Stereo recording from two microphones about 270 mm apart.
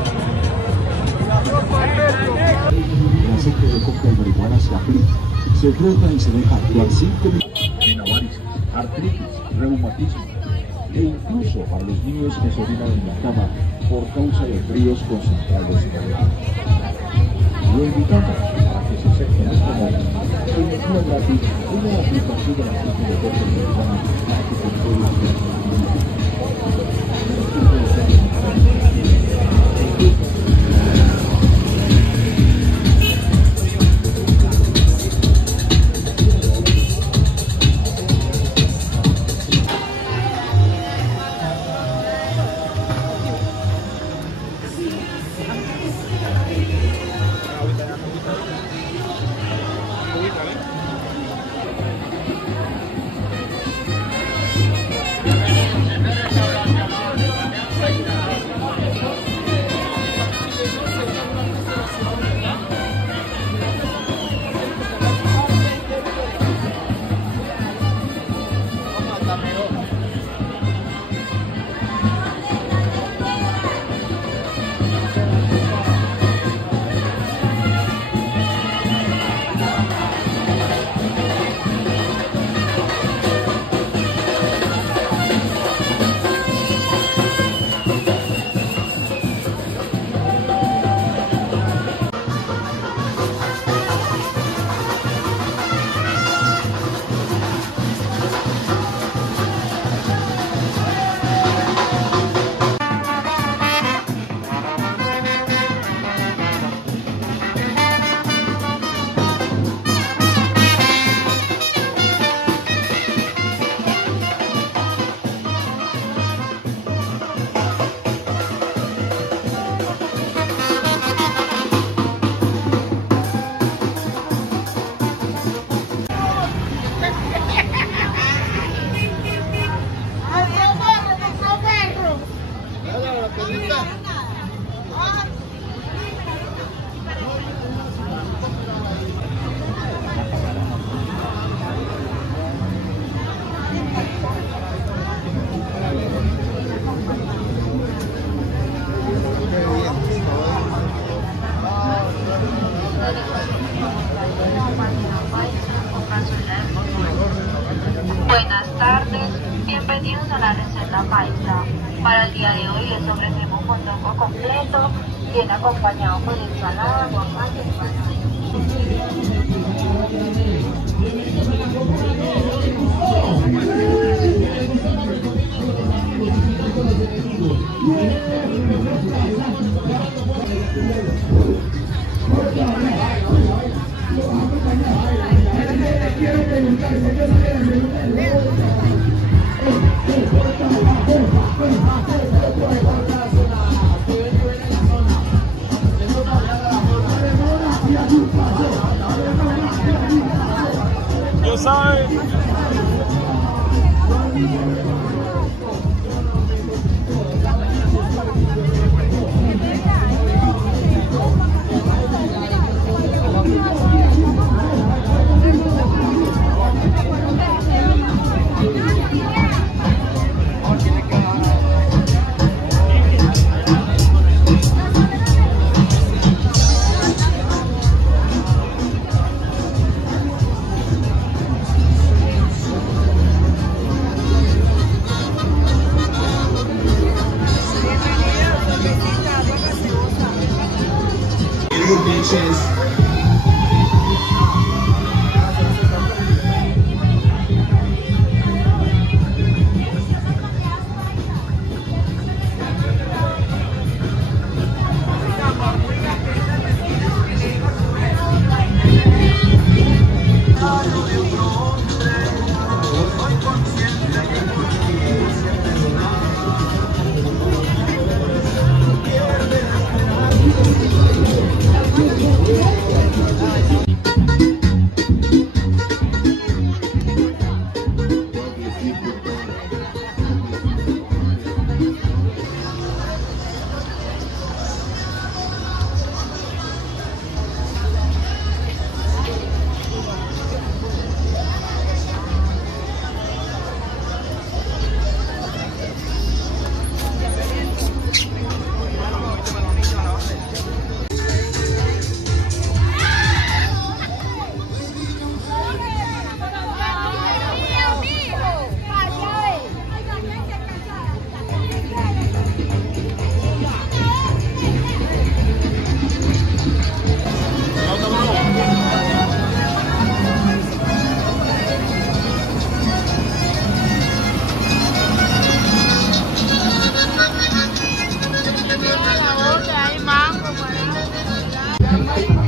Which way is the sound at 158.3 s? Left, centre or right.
Right.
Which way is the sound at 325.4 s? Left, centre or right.
Left.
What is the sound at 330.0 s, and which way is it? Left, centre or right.
Vehicle, centre.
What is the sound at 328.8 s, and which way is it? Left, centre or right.
Vehicle, left.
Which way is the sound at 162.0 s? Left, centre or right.
Right.